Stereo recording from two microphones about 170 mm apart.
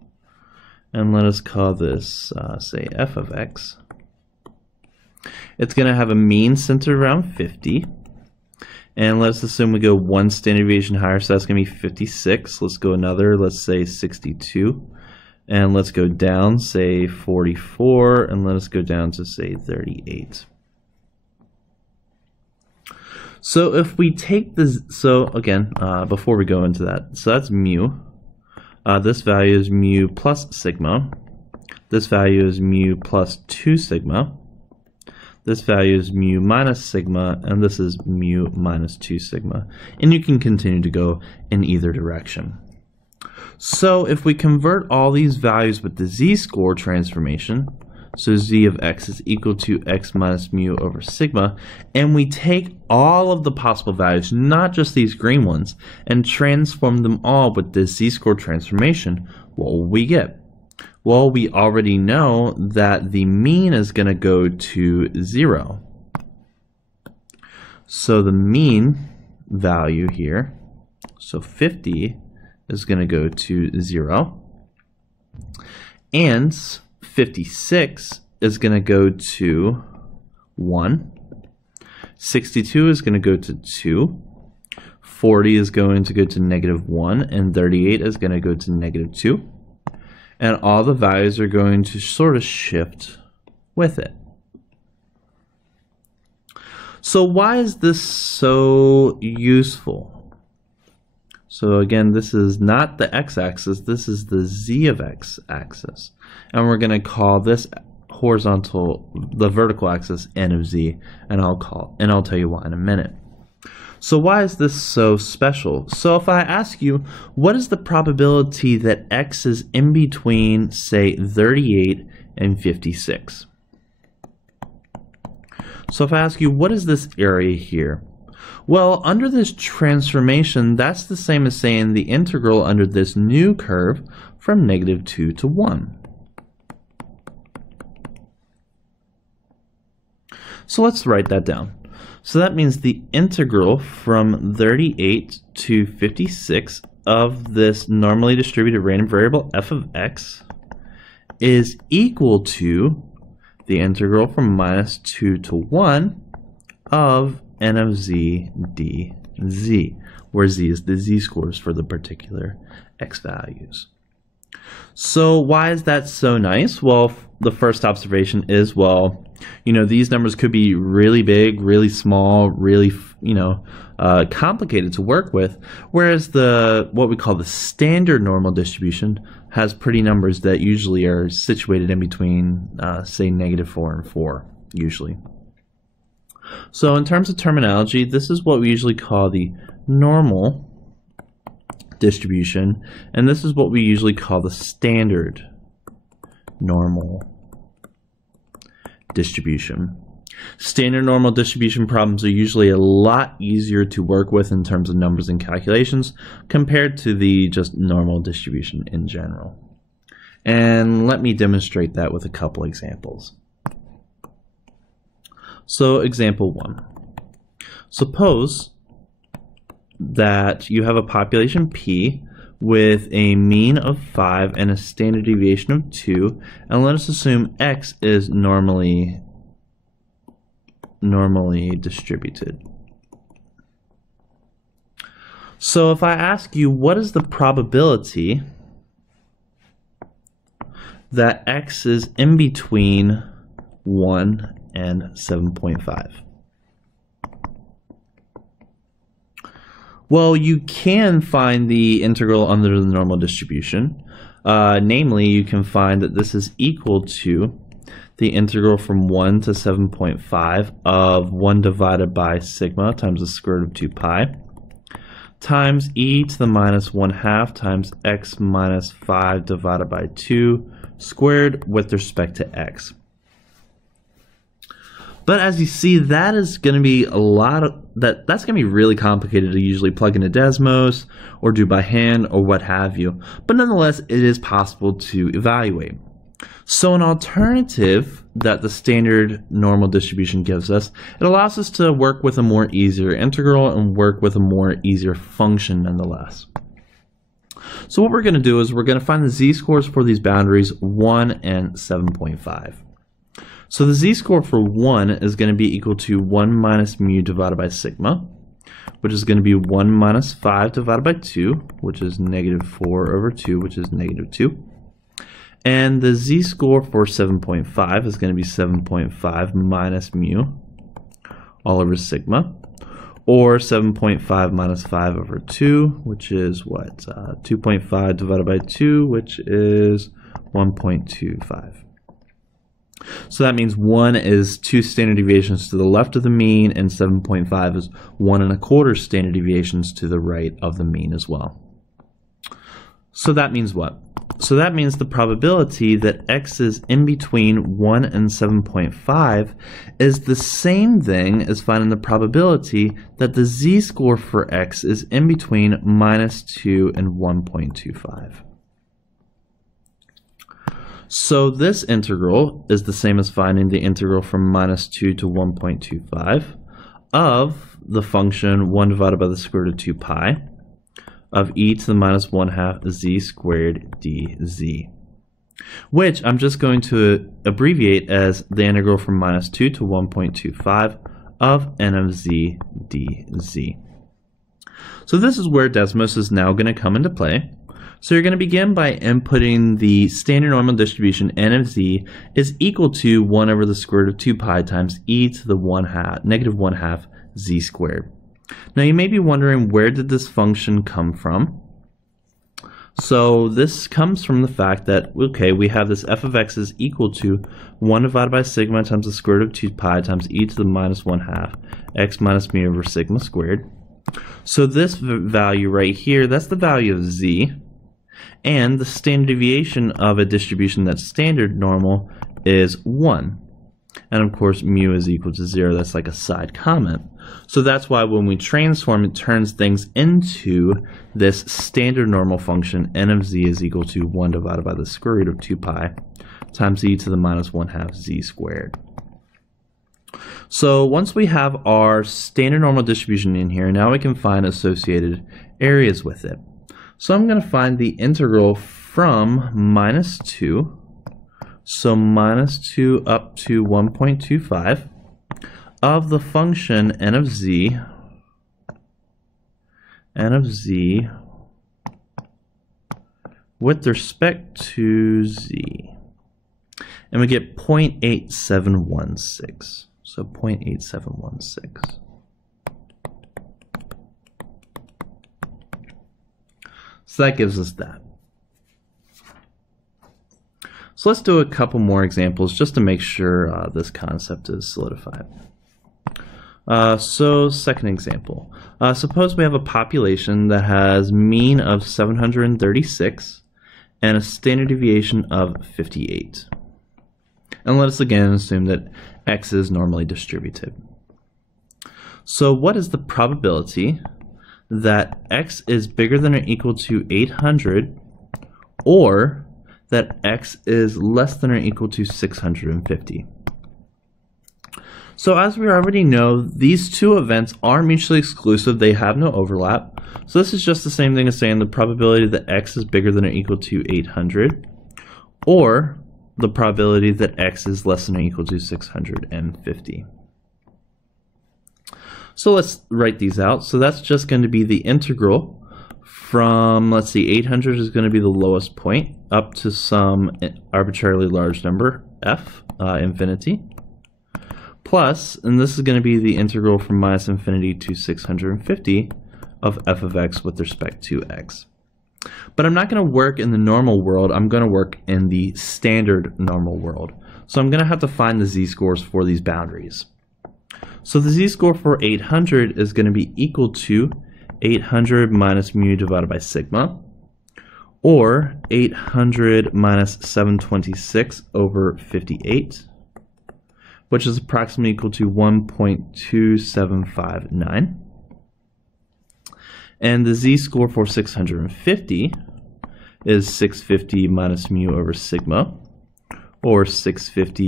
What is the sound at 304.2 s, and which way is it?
Speech, 60° left (ahead or behind).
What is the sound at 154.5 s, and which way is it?
Speech, 65° left (ahead or behind).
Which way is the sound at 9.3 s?
5° left (ahead or behind).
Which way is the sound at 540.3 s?
10° left (ahead or behind).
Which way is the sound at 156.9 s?
60° left (ahead or behind).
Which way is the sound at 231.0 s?
90° left.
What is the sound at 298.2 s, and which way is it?
Speech, 10° left (ahead or behind).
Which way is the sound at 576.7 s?
60° left (ahead or behind).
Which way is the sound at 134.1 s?
10° left (ahead or behind).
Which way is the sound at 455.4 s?
5° left (ahead or behind).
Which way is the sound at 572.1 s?
10° left (ahead or behind).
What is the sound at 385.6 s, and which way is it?
Speech, 10° left (ahead or behind).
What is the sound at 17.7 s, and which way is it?
Speech, 60° left (ahead or behind).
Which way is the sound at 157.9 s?
5° left (ahead or behind).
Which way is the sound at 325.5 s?
10° left (ahead or behind).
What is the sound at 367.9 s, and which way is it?
Speech, 55° left (ahead or behind).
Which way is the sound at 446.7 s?
85° left.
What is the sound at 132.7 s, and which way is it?
Speech, 10° left (ahead or behind).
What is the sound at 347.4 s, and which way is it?
Speech, 60° left (ahead or behind).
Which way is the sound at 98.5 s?
60° left (ahead or behind).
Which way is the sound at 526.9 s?
10° left (ahead or behind).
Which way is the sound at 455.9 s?
60° left (ahead or behind).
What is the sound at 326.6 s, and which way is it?
Speech, 65° left (ahead or behind).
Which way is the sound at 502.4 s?
55° left (ahead or behind).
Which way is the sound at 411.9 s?
10° left (ahead or behind).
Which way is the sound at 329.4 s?
90° left.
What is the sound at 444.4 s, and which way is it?
Speech, 10° left (ahead or behind).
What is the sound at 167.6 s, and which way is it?
Speech, 5° left (ahead or behind).